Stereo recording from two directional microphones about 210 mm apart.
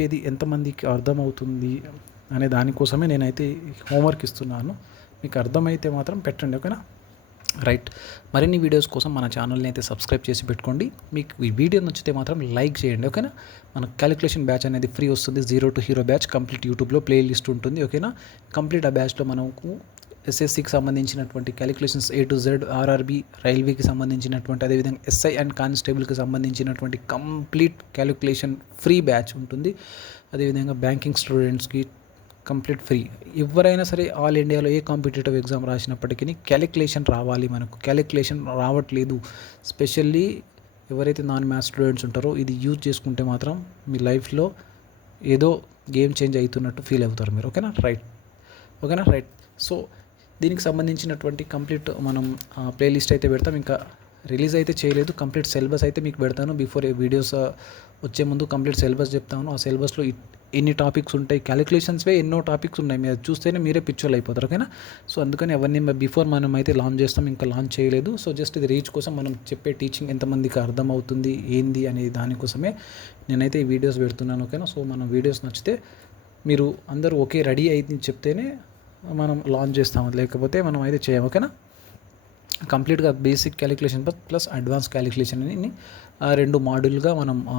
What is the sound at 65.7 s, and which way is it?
Speech, 50° left (ahead or behind).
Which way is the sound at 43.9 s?
40° left (ahead or behind).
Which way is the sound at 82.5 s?
50° left (ahead or behind).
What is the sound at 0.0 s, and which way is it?
Speech, 45° left (ahead or behind).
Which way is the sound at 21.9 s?
45° left (ahead or behind).